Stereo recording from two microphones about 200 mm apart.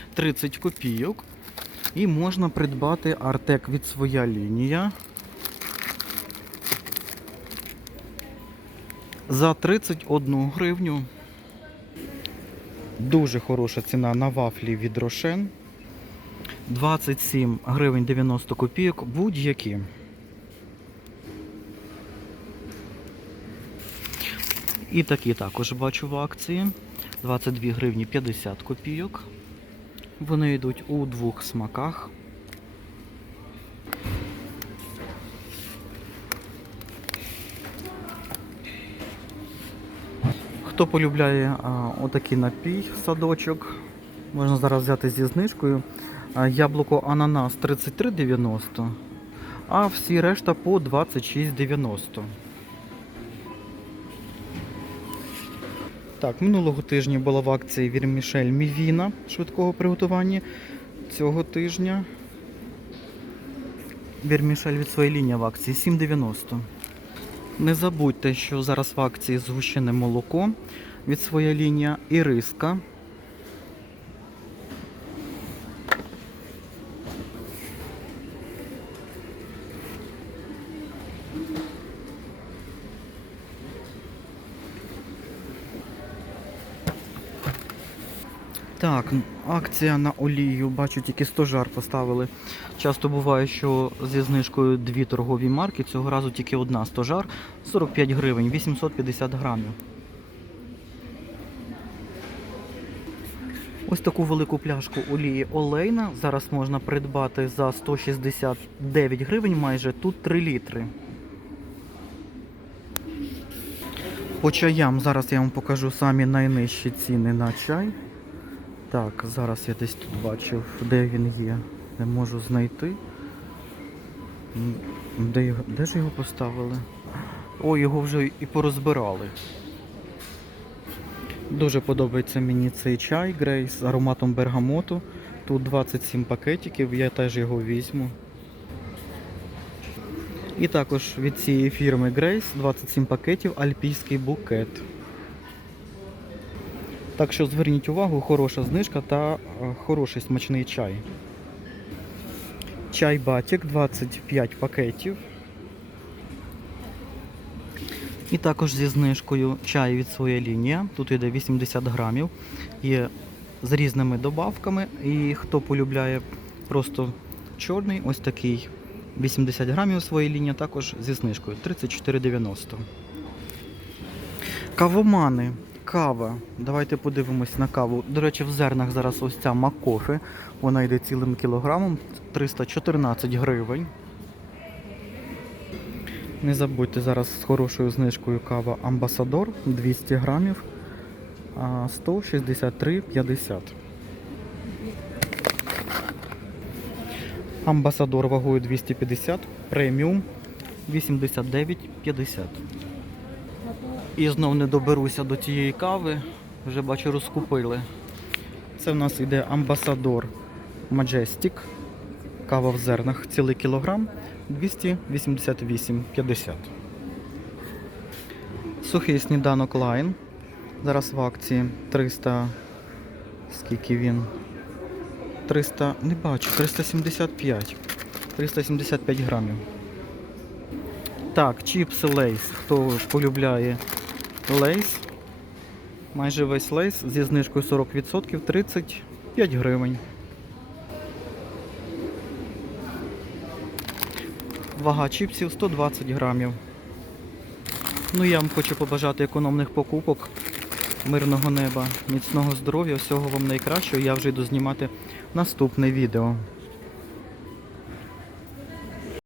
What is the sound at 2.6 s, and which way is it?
Speech, 20° right (ahead or behind).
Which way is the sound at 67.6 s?
Centre (ahead or behind).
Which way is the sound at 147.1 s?
5° right (ahead or behind).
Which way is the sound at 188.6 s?
Centre (ahead or behind).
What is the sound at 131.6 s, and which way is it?
Speech, 5° right (ahead or behind).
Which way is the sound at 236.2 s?
5° right (ahead or behind).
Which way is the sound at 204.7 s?
15° right (ahead or behind).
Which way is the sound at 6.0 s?
10° right (ahead or behind).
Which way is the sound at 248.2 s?
Centre (ahead or behind).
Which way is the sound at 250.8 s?
5° left (ahead or behind).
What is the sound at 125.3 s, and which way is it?
Speech, 10° right (ahead or behind).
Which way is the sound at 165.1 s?
10° right (ahead or behind).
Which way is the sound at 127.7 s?
10° right (ahead or behind).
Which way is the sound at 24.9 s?
5° right (ahead or behind).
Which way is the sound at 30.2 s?
5° right (ahead or behind).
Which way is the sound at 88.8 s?
5° right (ahead or behind).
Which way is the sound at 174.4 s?
Centre (ahead or behind).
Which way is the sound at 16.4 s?
Centre (ahead or behind).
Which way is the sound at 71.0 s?
5° right (ahead or behind).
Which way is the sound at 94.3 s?
5° right (ahead or behind).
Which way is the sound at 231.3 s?
5° right (ahead or behind).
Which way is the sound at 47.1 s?
5° right (ahead or behind).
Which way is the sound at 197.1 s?
5° right (ahead or behind).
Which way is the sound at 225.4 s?
Centre (ahead or behind).